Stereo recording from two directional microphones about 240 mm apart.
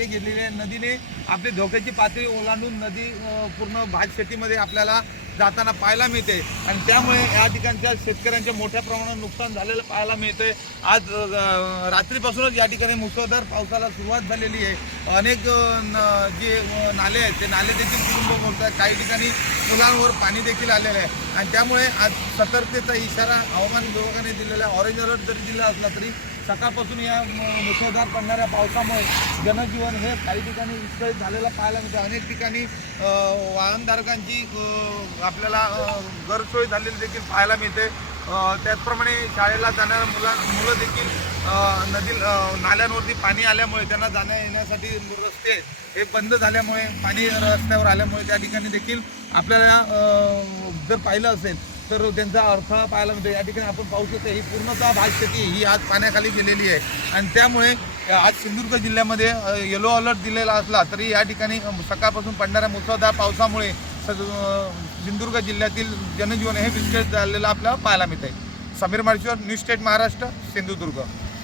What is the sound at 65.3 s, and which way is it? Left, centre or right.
Speech, centre.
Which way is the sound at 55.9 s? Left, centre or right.
Left.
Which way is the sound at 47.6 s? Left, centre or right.
Left.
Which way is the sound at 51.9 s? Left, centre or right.
Left.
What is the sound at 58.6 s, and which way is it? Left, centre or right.
Speech, centre.